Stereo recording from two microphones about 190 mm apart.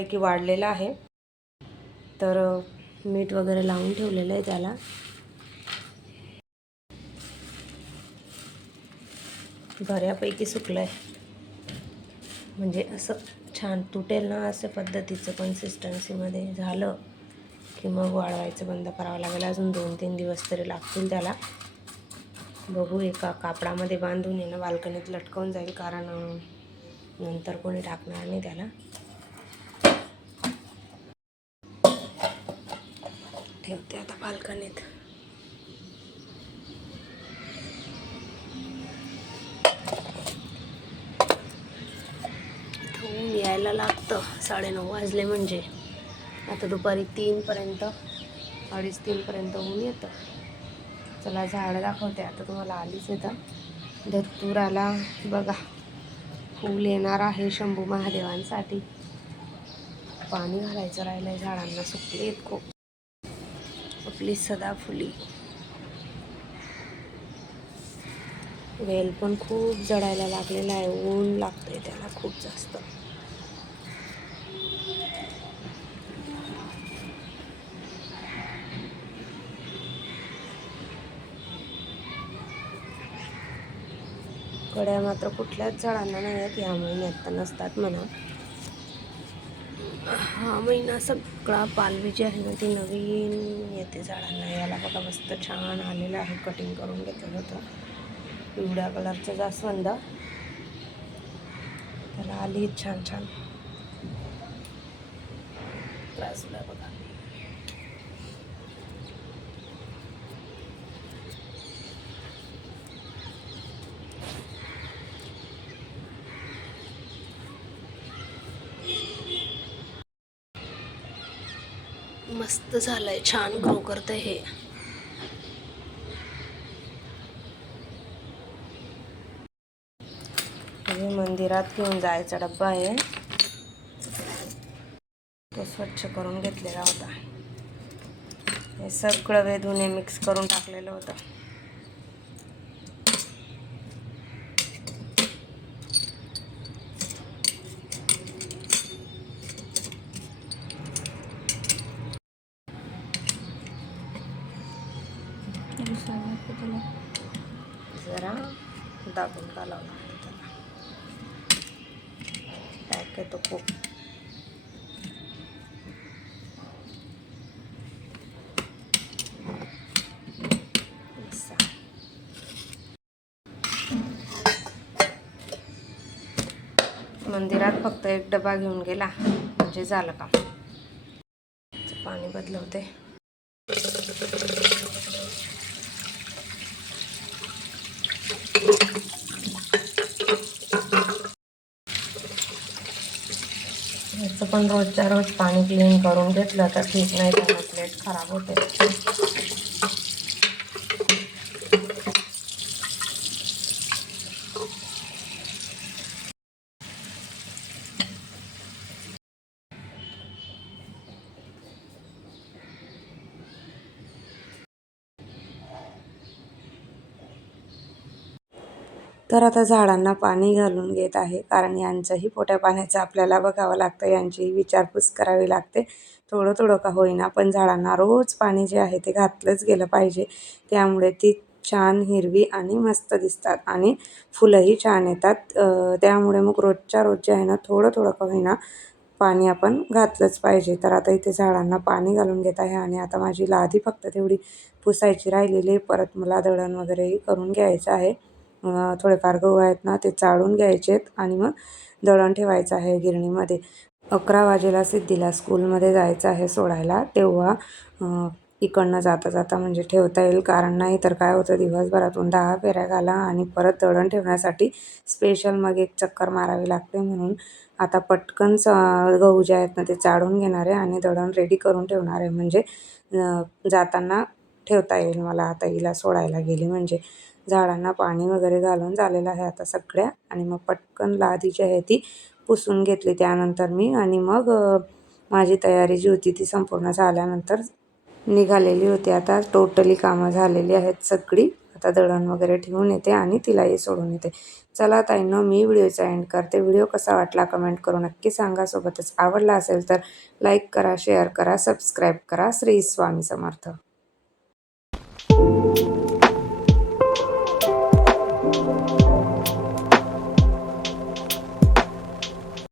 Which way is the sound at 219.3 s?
5° right (ahead or behind).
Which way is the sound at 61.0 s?
5° right (ahead or behind).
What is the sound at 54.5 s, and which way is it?
A woman's voice, centre (ahead or behind).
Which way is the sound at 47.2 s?
5° left (ahead or behind).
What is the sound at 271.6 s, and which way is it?
Speech, 5° right (ahead or behind).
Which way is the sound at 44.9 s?
5° right (ahead or behind).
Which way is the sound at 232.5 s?
5° left (ahead or behind).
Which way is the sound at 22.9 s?
5° right (ahead or behind).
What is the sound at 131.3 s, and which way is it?
Speech, 10° left (ahead or behind).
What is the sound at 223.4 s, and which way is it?
A woman's voice, 5° right (ahead or behind).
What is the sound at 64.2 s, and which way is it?
Speech, 5° right (ahead or behind).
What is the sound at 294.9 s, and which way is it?
Speech, 5° right (ahead or behind).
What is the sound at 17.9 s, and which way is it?
A woman's voice, 5° right (ahead or behind).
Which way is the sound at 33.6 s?
10° right (ahead or behind).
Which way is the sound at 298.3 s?
15° left (ahead or behind).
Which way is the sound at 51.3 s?
5° right (ahead or behind).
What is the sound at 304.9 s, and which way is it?
Music, centre (ahead or behind).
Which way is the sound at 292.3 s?
5° right (ahead or behind).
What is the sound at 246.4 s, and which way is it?
A woman's voice, 5° right (ahead or behind).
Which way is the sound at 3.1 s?
20° right (ahead or behind).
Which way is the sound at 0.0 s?
10° right (ahead or behind).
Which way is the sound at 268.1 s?
5° right (ahead or behind).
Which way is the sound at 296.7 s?
15° left (ahead or behind).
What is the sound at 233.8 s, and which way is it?
A woman's voice, 5° right (ahead or behind).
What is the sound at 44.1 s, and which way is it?
Speech, 5° left (ahead or behind).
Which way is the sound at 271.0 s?
5° left (ahead or behind).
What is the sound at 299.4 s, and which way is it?
Speech, 5° right (ahead or behind).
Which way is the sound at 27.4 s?
5° right (ahead or behind).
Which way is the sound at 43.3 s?
10° left (ahead or behind).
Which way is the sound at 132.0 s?
Centre (ahead or behind).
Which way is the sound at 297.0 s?
5° right (ahead or behind).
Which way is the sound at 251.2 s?
5° left (ahead or behind).